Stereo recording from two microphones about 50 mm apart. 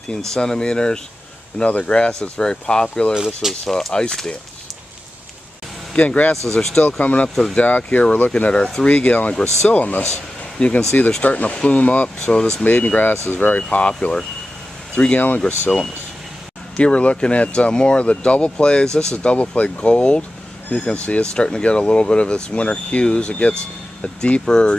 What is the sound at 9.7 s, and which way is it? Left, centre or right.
Speech, left.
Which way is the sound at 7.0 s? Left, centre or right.
Left.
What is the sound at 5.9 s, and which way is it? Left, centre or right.
Speech, left.